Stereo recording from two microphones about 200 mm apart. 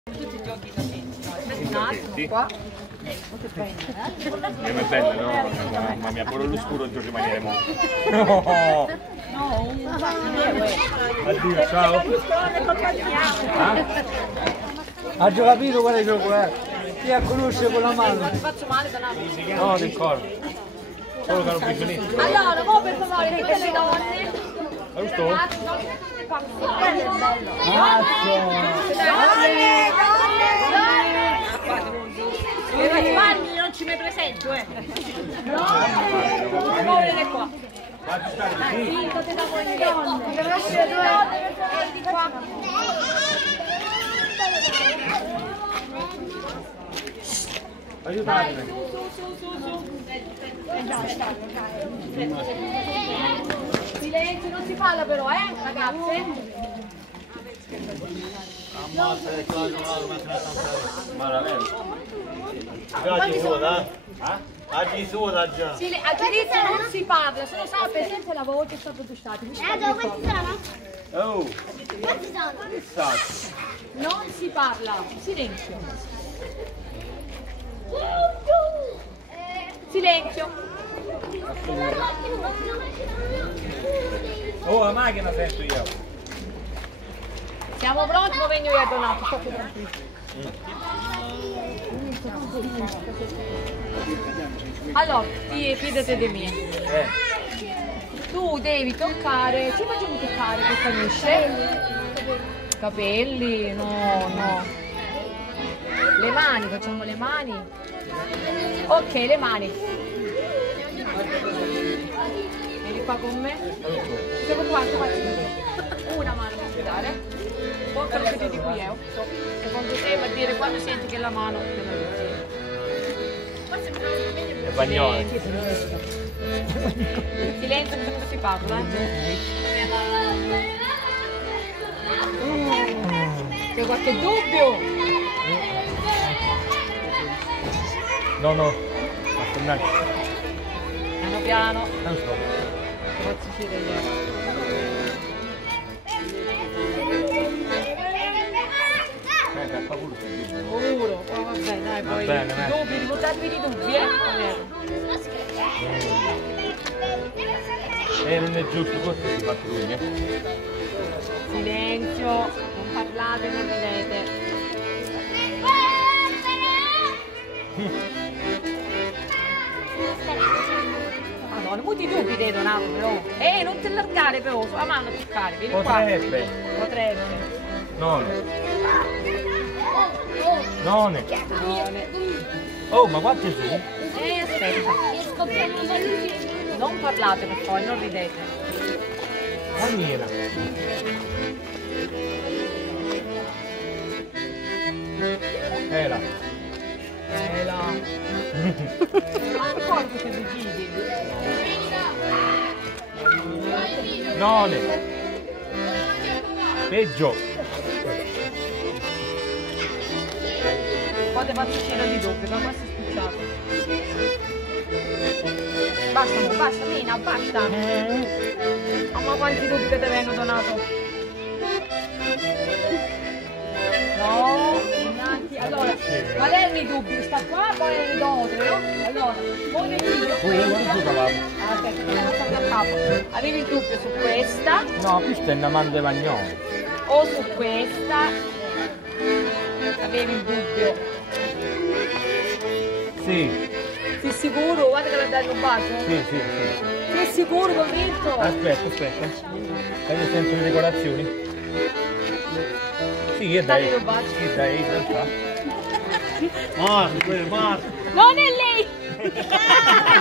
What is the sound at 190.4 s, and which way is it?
Speech, 45° right (ahead or behind).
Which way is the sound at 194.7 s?
45° right (ahead or behind).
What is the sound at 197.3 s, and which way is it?
Accordion, 45° right (ahead or behind).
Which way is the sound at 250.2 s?
55° right (ahead or behind).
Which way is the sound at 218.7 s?
40° right (ahead or behind).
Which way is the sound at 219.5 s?
40° right (ahead or behind).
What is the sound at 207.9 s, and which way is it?
Music, 40° right (ahead or behind).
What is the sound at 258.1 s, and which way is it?
Speech, 30° left (ahead or behind).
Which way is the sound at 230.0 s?
55° right (ahead or behind).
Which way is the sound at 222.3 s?
40° right (ahead or behind).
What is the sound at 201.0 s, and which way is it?
Music, 45° right (ahead or behind).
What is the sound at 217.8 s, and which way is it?
Speech, 40° right (ahead or behind).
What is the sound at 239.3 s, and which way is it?
Accordion, 50° right (ahead or behind).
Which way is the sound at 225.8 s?
45° right (ahead or behind).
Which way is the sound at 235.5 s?
25° right (ahead or behind).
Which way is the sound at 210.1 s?
40° right (ahead or behind).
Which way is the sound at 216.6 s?
15° right (ahead or behind).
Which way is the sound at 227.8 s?
50° right (ahead or behind).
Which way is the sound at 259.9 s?
35° left (ahead or behind).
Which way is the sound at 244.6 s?
45° right (ahead or behind).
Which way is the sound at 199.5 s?
55° right (ahead or behind).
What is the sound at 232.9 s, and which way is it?
Speech, 50° right (ahead or behind).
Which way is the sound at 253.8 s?
50° right (ahead or behind).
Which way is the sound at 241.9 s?
40° right (ahead or behind).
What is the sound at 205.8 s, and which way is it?
Music, 45° right (ahead or behind).